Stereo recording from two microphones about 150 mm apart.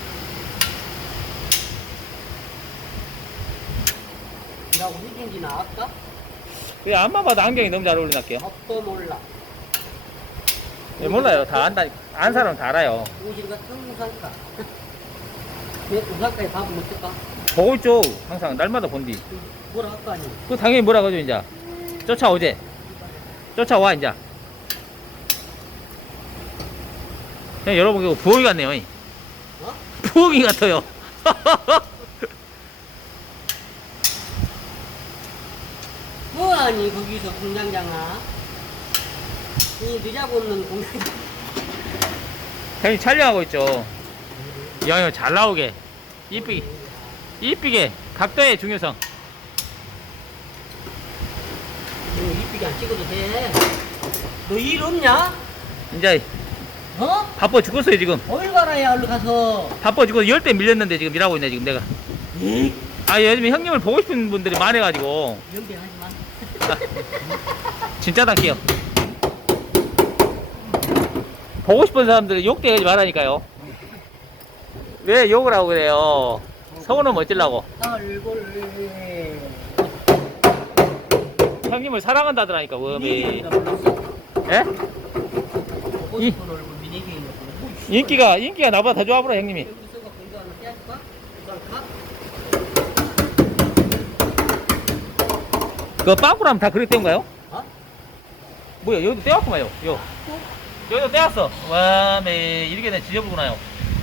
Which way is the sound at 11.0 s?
40° right (ahead or behind).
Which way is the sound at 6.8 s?
50° right (ahead or behind).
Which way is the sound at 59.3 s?
Centre (ahead or behind).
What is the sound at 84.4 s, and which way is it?
Speech, 25° right (ahead or behind).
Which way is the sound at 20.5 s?
5° left (ahead or behind).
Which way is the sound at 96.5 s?
15° right (ahead or behind).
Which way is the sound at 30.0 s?
Centre (ahead or behind).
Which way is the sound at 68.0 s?
35° right (ahead or behind).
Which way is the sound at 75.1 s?
20° right (ahead or behind).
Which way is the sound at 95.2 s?
15° right (ahead or behind).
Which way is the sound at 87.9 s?
55° right (ahead or behind).